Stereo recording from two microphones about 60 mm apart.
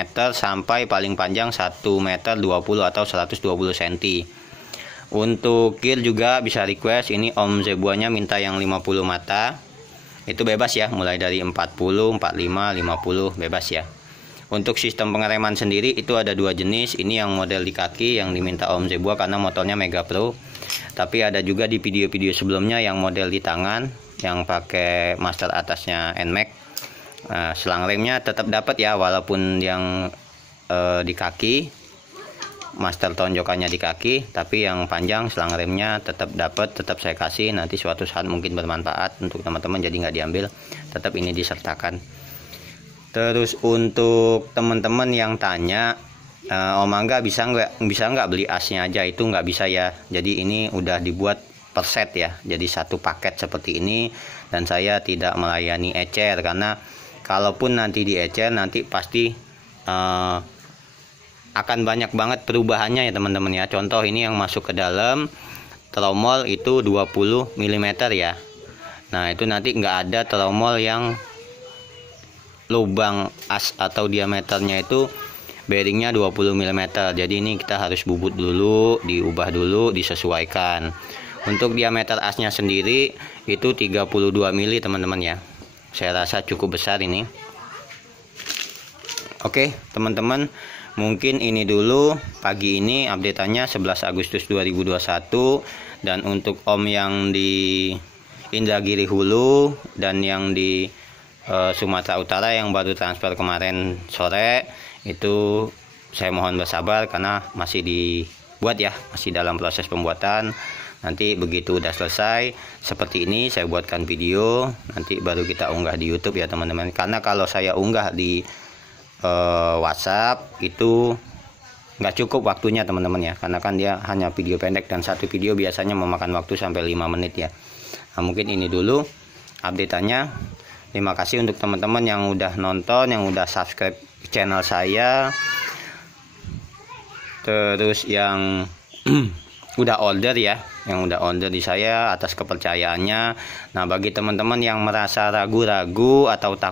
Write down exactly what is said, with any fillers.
meter sampai paling panjang satu meter dua puluh atau seratus dua puluh sentimeter. Untuk gear juga bisa request, ini Om Zebuanya minta yang lima puluh mata. Itu bebas ya, mulai dari empat puluh, empat puluh lima, lima puluh bebas ya. Untuk sistem pengereman sendiri itu ada dua jenis. Ini yang model di kaki yang diminta Om Zebua karena motornya Mega Pro. Tapi ada juga di video-video sebelumnya yang model di tangan yang pakai master atasnya N M A X. Nah, selang remnya tetap dapat ya, walaupun yang eh, di kaki master tonjokannya di kaki, tapi yang panjang selang remnya tetap dapat, tetap saya kasih. Nanti suatu saat mungkin bermanfaat untuk teman-teman, jadi nggak diambil, tetap ini disertakan. Terus untuk teman-teman yang tanya, e, Om Angga bisa nggak bisa nggak beli asnya aja? Itu nggak bisa ya. Jadi ini udah dibuat per set ya, jadi satu paket seperti ini. Dan saya tidak melayani ecer, karena kalaupun nanti di ecer nanti pasti e, akan banyak banget perubahannya ya teman-teman ya. Contoh ini yang masuk ke dalam tromol itu dua puluh milimeter ya. Nah itu nanti nggak ada tromol yang lubang as atau diameternya itu bearingnya dua puluh milimeter. Jadi ini kita harus bubut dulu, diubah dulu, disesuaikan. Untuk diameter asnya sendiri itu tiga puluh dua milimeter teman-teman ya. Saya rasa cukup besar ini. Oke teman-teman, mungkin ini dulu pagi ini update-annya sebelas Agustus dua ribu dua puluh satu. Dan untuk Om yang di Indragiri Hulu dan yang di uh, Sumatera Utara yang baru transfer kemarin sore, itu saya mohon bersabar karena masih dibuat ya, masih dalam proses pembuatan. Nanti begitu udah selesai seperti ini saya buatkan video, nanti baru kita unggah di YouTube ya teman-teman. Karena kalau saya unggah di uh, WhatsApp itu nggak cukup waktunya teman-teman ya, karena kan dia hanya video pendek dan satu video biasanya memakan waktu sampai lima menit ya. Nah mungkin ini dulu update-annya. Terima kasih untuk teman-teman yang udah nonton, yang udah subscribe channel saya, terus yang udah order ya, yang udah order di saya atas kepercayaannya. Nah bagi teman-teman yang merasa ragu-ragu atau takut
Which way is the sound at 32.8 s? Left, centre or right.
Right.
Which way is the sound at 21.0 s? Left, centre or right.
Right.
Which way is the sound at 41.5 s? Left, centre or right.
Centre.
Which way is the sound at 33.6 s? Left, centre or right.
Right.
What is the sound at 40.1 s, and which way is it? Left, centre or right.
Speech, right.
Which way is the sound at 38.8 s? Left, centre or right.
Right.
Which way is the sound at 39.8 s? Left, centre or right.
Right.